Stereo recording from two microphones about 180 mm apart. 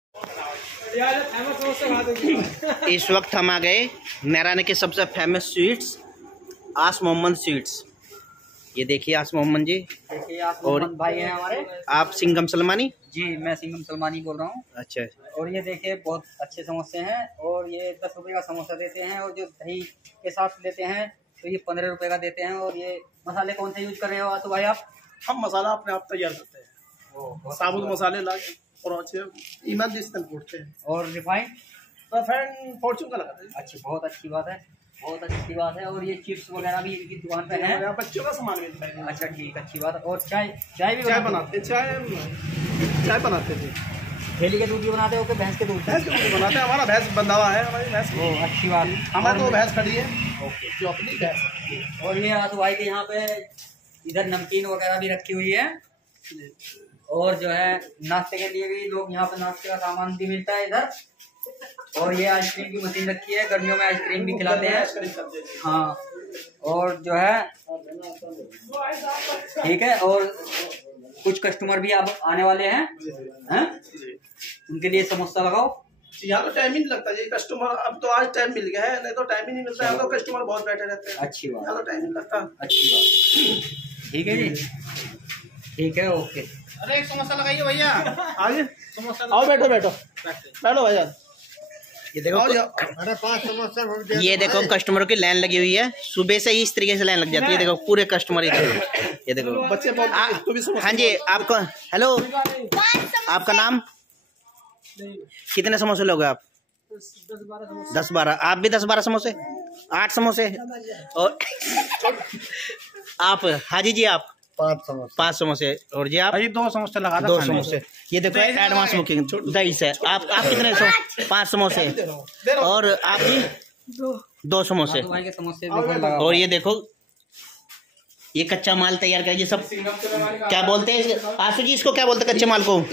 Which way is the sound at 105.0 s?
15° right (ahead or behind).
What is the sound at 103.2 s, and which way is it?
Speech, 15° right (ahead or behind).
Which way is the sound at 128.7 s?
15° left (ahead or behind).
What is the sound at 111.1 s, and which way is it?
Speech, 5° left (ahead or behind).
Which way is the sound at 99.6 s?
45° right (ahead or behind).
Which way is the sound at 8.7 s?
10° left (ahead or behind).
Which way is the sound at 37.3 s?
15° right (ahead or behind).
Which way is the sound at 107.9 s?
10° right (ahead or behind).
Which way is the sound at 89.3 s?
25° right (ahead or behind).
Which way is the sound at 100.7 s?
Centre (ahead or behind).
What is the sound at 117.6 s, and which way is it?
Speech, 35° right (ahead or behind).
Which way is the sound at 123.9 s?
Centre (ahead or behind).